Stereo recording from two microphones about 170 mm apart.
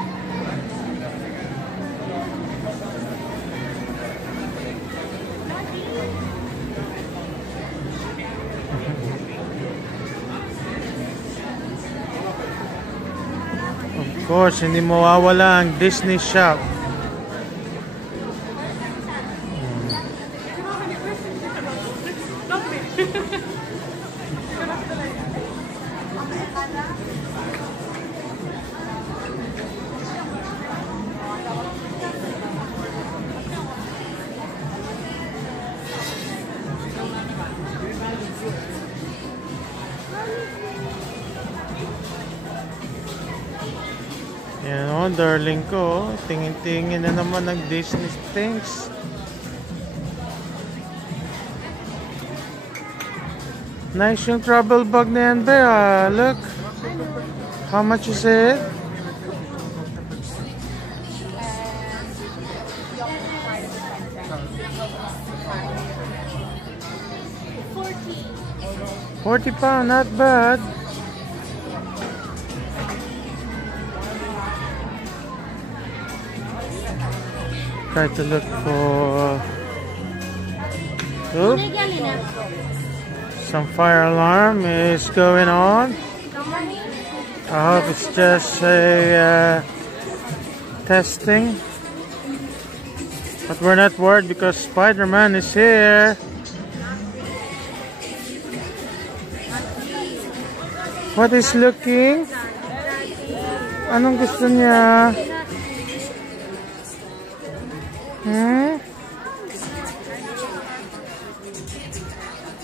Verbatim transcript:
Of course, hindi mawawala ang Disney shop. Yan o, darling ko. Tingin-tingin na naman ng Disney things. Nice yung travel bag na yan, be. Ah, look. How much is it? forty pounds, not bad. Try to look for oops. Some fire alarm is going on. I hope it's just a uh, testing, but we're not worried because Spider-Man is here. What is looking? Anong gusto niya? Hmm?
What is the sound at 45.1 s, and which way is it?
Speech, 5° left (ahead or behind).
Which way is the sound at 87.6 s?
10° left (ahead or behind).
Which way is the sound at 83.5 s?
10° left (ahead or behind).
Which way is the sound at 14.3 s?
5° left (ahead or behind).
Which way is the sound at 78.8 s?
20° left (ahead or behind).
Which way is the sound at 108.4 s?
10° right (ahead or behind).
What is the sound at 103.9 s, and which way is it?
Speech, 25° left (ahead or behind).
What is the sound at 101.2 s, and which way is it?
Speech, 15° left (ahead or behind).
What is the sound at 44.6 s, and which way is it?
Vehicle, 5° left (ahead or behind).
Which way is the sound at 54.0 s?
10° left (ahead or behind).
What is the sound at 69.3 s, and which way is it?
Speech, 15° left (ahead or behind).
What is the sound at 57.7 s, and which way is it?
Speech, centre (ahead or behind).